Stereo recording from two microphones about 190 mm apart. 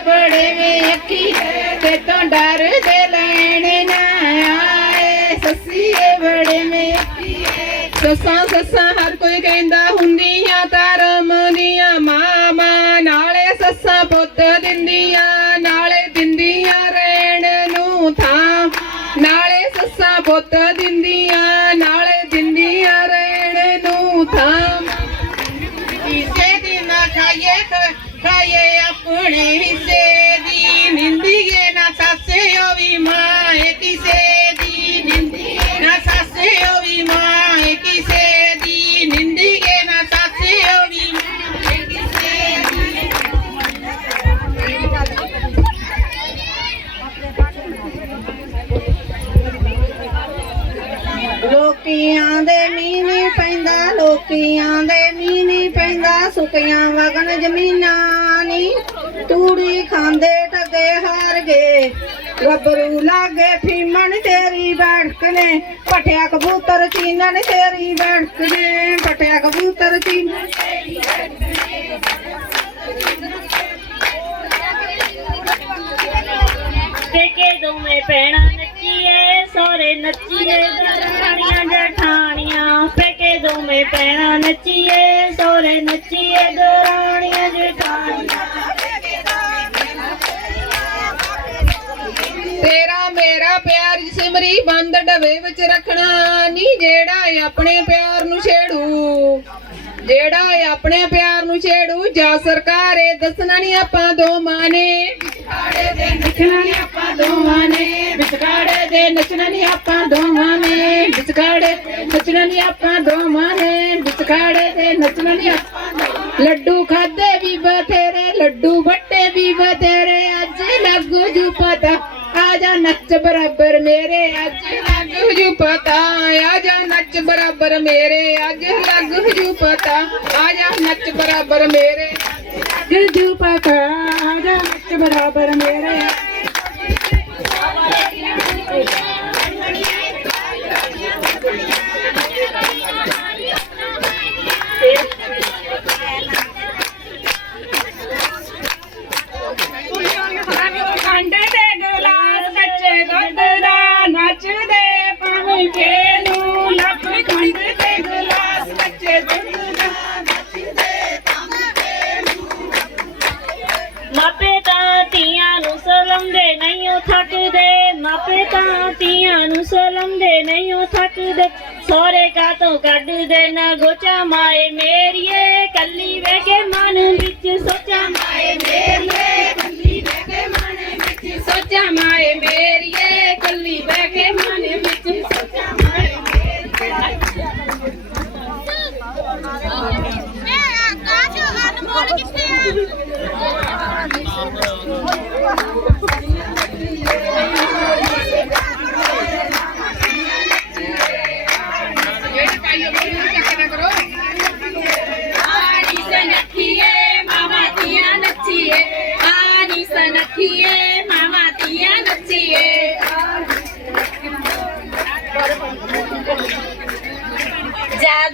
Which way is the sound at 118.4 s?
55° right (ahead or behind).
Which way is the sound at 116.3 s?
55° right (ahead or behind).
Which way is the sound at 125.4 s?
55° right (ahead or behind).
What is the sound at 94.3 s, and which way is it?
Speech, 55° right (ahead or behind).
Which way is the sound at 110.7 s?
55° right (ahead or behind).